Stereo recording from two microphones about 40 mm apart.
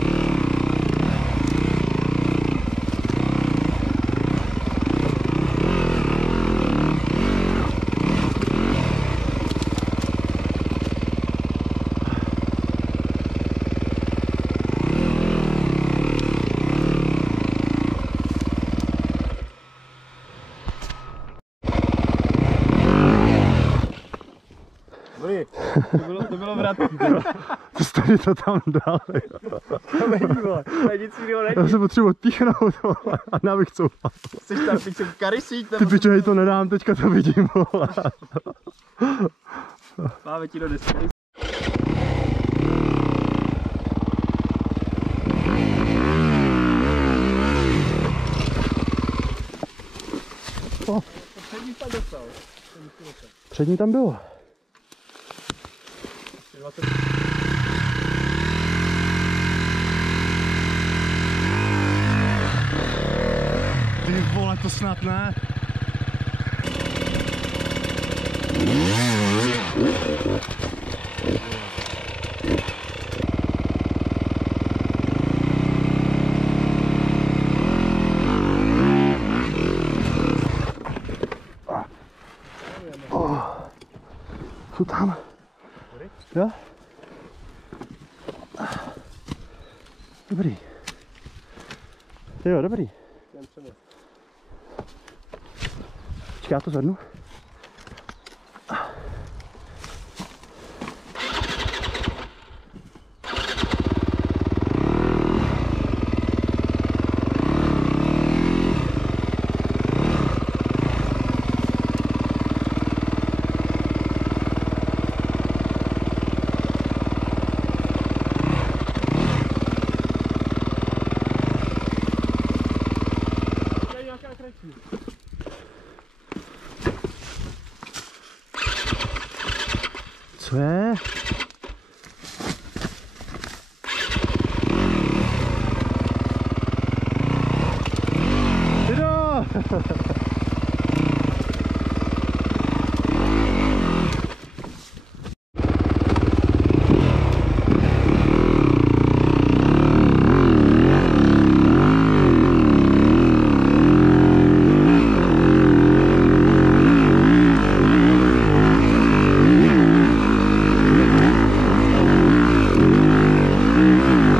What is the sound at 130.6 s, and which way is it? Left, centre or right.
Vehicle, left.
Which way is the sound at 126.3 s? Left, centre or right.
Left.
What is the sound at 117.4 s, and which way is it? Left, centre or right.
Motorcycle, left.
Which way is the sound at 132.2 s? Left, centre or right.
Centre.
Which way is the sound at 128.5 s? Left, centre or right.
Left.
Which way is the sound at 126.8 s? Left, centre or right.
Left.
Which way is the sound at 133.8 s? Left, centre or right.
Left.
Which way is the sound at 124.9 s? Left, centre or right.
Left.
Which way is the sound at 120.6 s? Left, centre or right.
Left.